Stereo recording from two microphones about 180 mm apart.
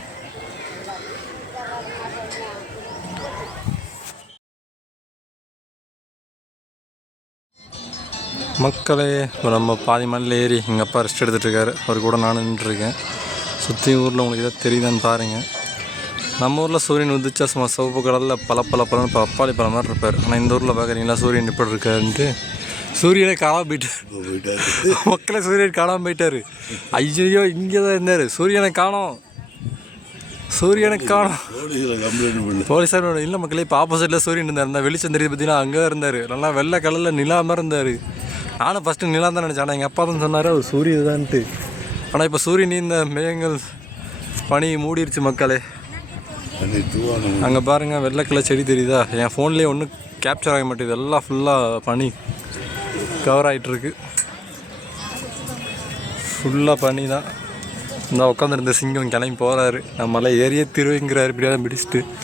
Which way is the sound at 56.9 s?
5° right (ahead or behind).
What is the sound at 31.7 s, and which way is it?
Speech, 35° left (ahead or behind).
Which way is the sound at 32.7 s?
5° left (ahead or behind).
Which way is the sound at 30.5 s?
5° right (ahead or behind).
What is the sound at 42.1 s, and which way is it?
Speech, centre (ahead or behind).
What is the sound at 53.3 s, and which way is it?
Speech, 10° left (ahead or behind).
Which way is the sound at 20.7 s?
Centre (ahead or behind).